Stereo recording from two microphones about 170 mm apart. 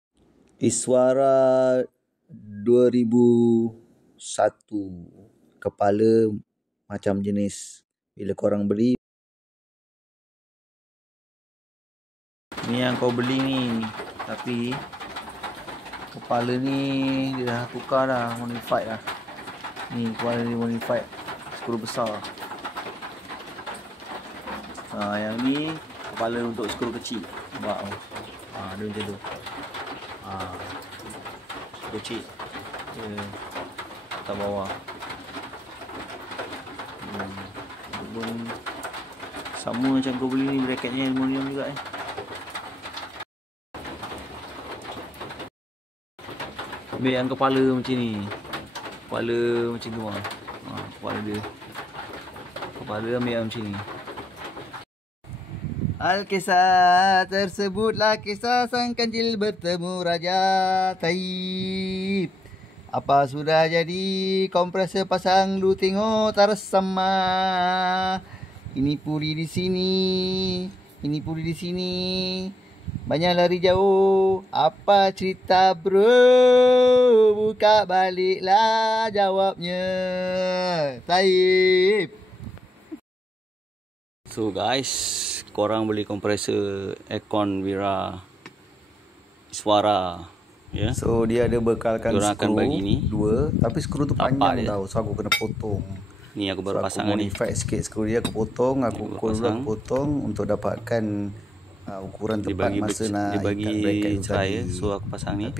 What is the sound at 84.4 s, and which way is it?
Speech, 10° right (ahead or behind).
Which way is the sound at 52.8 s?
10° left (ahead or behind).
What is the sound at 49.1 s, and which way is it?
Speech, 5° left (ahead or behind).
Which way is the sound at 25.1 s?
20° left (ahead or behind).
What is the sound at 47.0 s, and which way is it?
Speech, 5° left (ahead or behind).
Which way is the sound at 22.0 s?
5° left (ahead or behind).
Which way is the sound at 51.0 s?
10° right (ahead or behind).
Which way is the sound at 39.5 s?
10° left (ahead or behind).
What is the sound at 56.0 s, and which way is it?
Speech, 10° left (ahead or behind).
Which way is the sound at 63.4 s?
Centre (ahead or behind).